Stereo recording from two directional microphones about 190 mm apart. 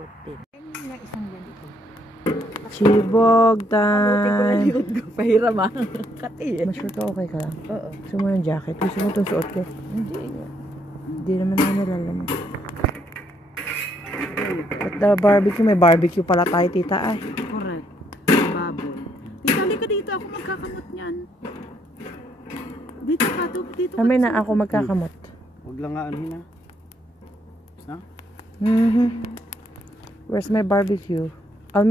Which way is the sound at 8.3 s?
15° left (ahead or behind).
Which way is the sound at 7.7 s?
5° right (ahead or behind).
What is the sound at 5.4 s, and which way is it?
Speech, 10° right (ahead or behind).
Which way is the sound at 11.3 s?
20° left (ahead or behind).